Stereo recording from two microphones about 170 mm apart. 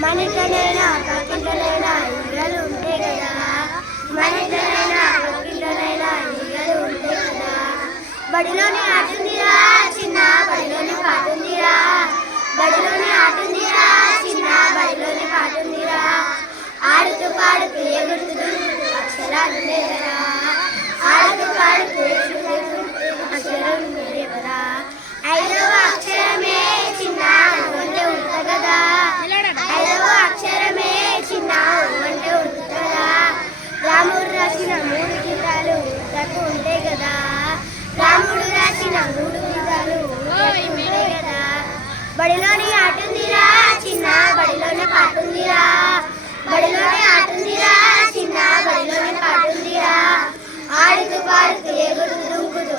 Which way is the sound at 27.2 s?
5° right (ahead or behind).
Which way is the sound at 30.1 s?
5° right (ahead or behind).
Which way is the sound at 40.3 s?
75° left (ahead or behind).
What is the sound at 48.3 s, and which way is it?
Child singing, 20° right (ahead or behind).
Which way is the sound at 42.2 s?
10° right (ahead or behind).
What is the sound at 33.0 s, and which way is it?
Child singing, 10° right (ahead or behind).